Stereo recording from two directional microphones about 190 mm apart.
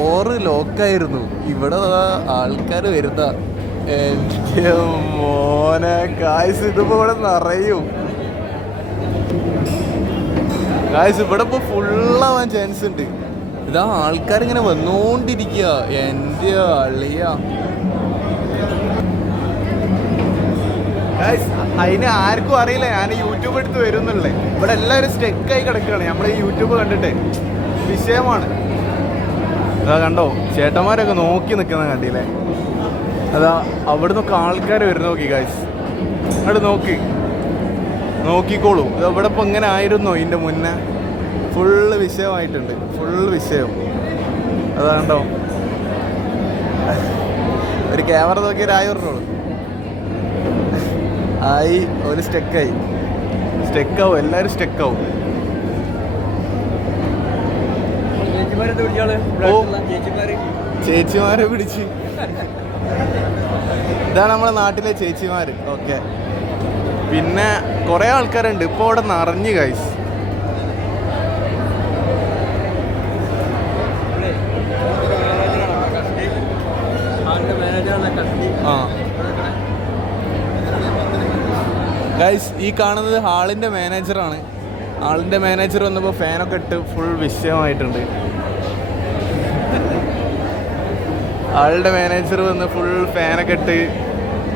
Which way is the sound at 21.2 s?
5° left (ahead or behind).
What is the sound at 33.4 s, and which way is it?
Speech, 15° left (ahead or behind).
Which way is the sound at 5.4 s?
10° left (ahead or behind).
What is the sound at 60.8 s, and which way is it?
Speech, 25° right (ahead or behind).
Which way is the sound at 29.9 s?
5° left (ahead or behind).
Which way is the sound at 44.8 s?
15° right (ahead or behind).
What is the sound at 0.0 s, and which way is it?
Speech, 15° right (ahead or behind).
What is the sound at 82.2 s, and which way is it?
Speech, 30° right (ahead or behind).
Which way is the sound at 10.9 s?
Centre (ahead or behind).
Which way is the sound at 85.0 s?
30° right (ahead or behind).